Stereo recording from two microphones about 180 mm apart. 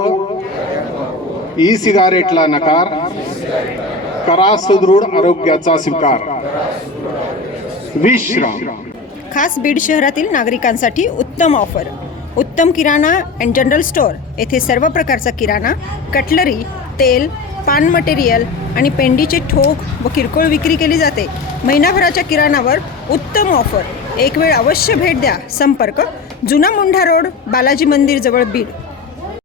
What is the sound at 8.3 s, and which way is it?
A woman's voice, 45° left (ahead or behind).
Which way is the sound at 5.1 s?
40° left (ahead or behind).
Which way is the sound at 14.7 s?
50° left (ahead or behind).